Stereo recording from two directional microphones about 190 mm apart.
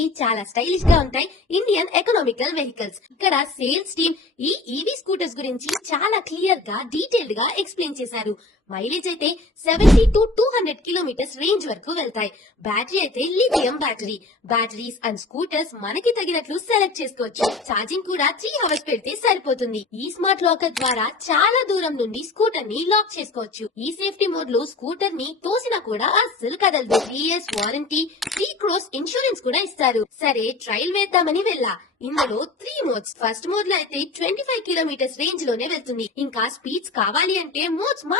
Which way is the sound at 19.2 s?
35° left (ahead or behind).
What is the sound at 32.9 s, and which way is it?
A woman's voice, 35° left (ahead or behind).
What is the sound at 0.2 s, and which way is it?
A woman's voice, 35° left (ahead or behind).